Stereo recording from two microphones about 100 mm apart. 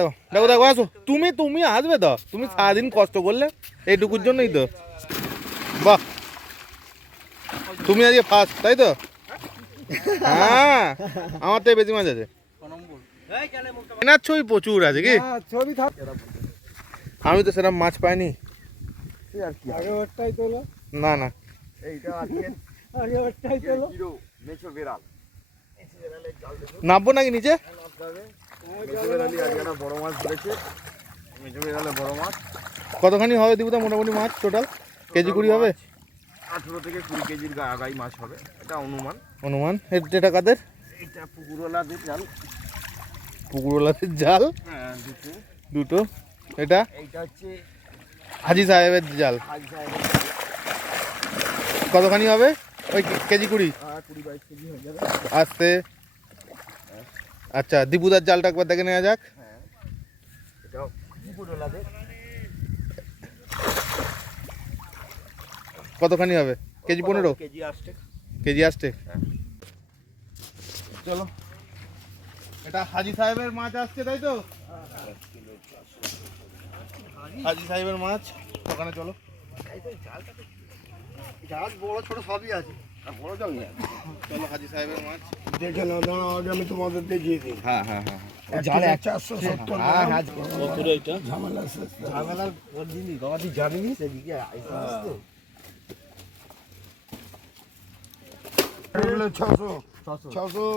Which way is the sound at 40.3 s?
20° right (ahead or behind).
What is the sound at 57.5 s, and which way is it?
Speech, 5° right (ahead or behind).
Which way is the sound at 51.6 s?
5° right (ahead or behind).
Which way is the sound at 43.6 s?
15° right (ahead or behind).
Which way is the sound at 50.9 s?
15° right (ahead or behind).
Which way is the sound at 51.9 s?
15° right (ahead or behind).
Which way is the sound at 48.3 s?
10° right (ahead or behind).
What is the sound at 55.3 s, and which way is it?
Speech, 15° right (ahead or behind).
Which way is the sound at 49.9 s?
5° right (ahead or behind).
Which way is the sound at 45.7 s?
15° right (ahead or behind).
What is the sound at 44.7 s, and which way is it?
Speech, 5° left (ahead or behind).